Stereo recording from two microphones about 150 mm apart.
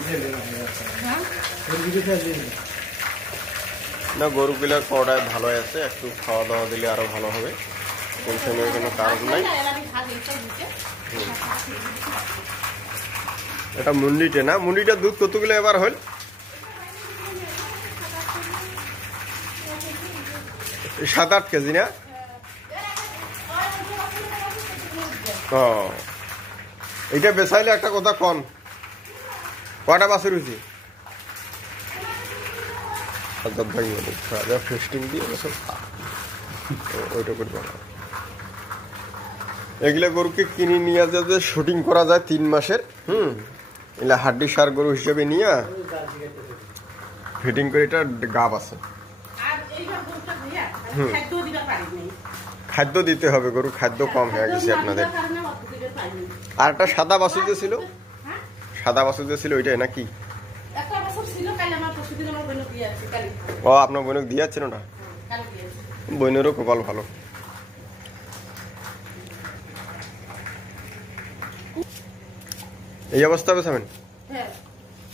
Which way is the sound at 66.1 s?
Centre (ahead or behind).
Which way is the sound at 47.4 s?
10° right (ahead or behind).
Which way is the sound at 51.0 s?
10° right (ahead or behind).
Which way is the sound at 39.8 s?
10° right (ahead or behind).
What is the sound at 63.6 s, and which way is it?
A man's voice, 10° right (ahead or behind).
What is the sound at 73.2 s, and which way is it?
A man's voice, 10° right (ahead or behind).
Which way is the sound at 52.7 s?
15° right (ahead or behind).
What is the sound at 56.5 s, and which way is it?
A man's voice, 20° right (ahead or behind).